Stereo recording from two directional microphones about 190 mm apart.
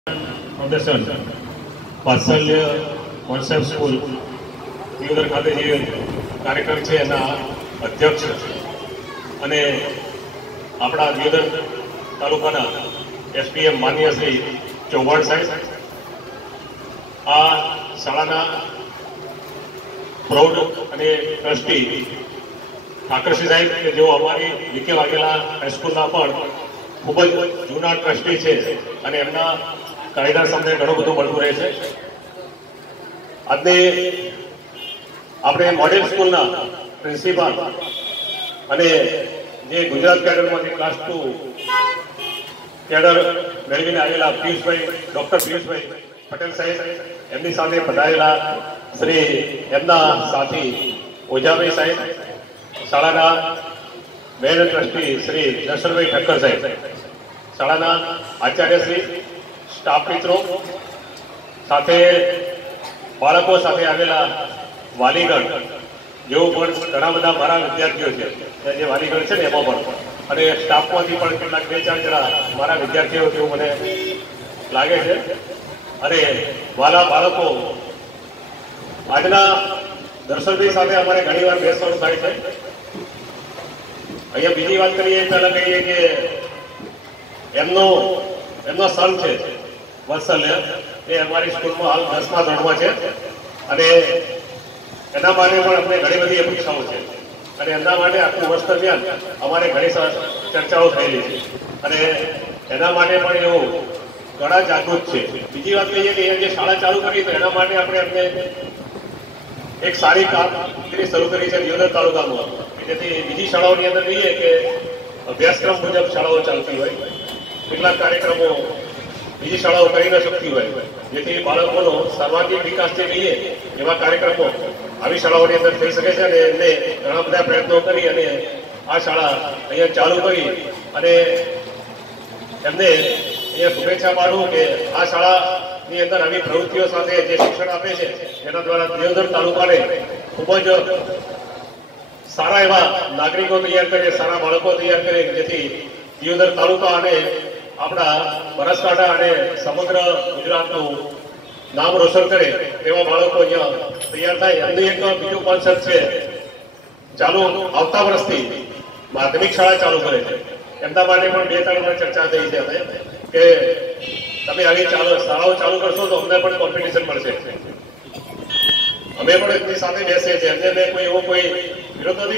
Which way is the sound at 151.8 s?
20° right (ahead or behind).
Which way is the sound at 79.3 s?
15° right (ahead or behind).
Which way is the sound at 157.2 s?
20° right (ahead or behind).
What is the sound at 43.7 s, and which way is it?
A man's voice, 15° right (ahead or behind).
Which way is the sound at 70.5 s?
10° right (ahead or behind).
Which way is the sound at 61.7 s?
5° right (ahead or behind).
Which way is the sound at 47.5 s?
10° right (ahead or behind).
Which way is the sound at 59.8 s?
5° right (ahead or behind).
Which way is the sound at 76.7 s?
10° right (ahead or behind).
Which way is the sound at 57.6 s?
5° right (ahead or behind).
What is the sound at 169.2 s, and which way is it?
A man's voice, 20° right (ahead or behind).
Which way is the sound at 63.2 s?
5° right (ahead or behind).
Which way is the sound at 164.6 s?
20° right (ahead or behind).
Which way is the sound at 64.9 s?
5° right (ahead or behind).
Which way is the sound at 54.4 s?
5° right (ahead or behind).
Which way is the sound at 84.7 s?
15° right (ahead or behind).